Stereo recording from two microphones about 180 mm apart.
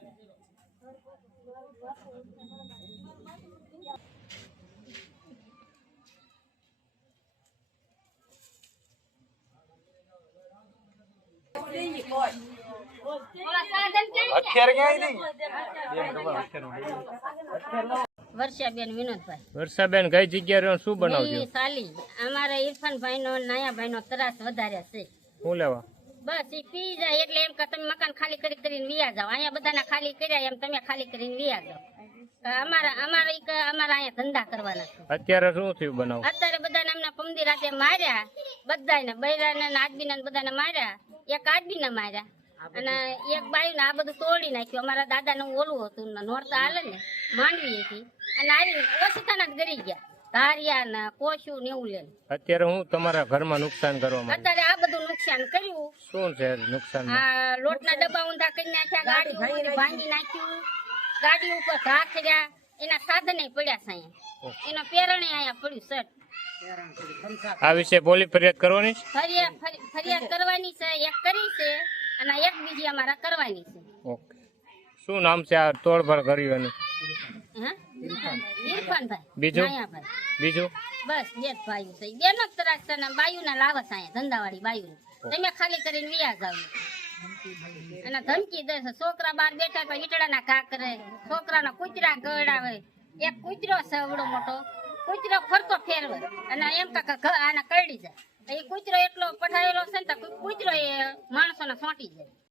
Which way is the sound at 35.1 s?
5° right (ahead or behind).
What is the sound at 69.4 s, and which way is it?
A woman's voice, 5° left (ahead or behind).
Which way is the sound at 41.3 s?
5° left (ahead or behind).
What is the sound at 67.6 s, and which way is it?
A woman's voice, 5° right (ahead or behind).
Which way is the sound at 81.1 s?
5° left (ahead or behind).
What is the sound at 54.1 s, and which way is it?
A woman's voice, 5° left (ahead or behind).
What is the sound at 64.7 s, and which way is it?
A woman's voice, 5° left (ahead or behind).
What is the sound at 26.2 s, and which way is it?
A woman's voice, 5° left (ahead or behind).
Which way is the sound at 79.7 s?
5° left (ahead or behind).